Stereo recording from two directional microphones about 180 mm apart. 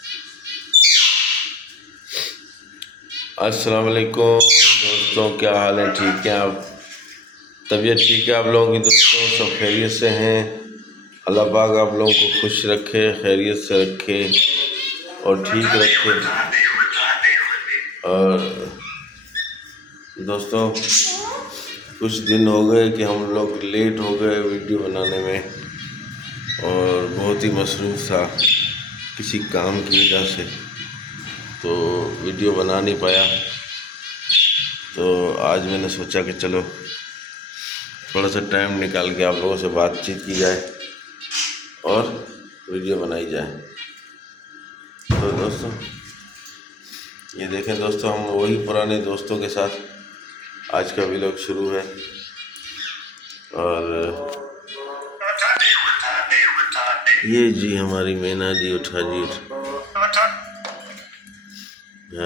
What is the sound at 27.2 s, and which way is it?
A man's voice, 5° left (ahead or behind).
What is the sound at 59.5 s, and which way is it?
Music, 10° right (ahead or behind).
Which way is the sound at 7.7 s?
5° right (ahead or behind).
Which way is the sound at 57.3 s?
10° right (ahead or behind).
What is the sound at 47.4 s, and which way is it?
A man's voice, centre (ahead or behind).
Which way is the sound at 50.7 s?
5° right (ahead or behind).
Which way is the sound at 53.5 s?
5° left (ahead or behind).